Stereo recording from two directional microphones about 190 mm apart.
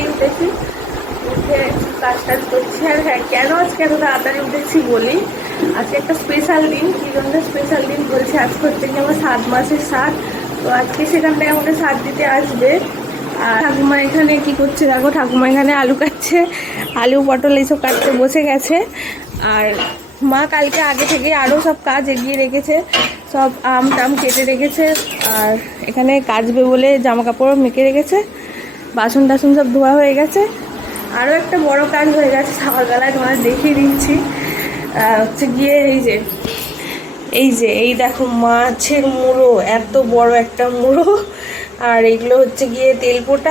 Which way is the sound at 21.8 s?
15° right (ahead or behind).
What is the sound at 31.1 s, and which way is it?
A woman's voice, 15° right (ahead or behind).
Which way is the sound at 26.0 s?
Centre (ahead or behind).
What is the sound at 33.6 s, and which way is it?
A woman's voice, 10° right (ahead or behind).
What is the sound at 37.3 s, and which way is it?
Speech, centre (ahead or behind).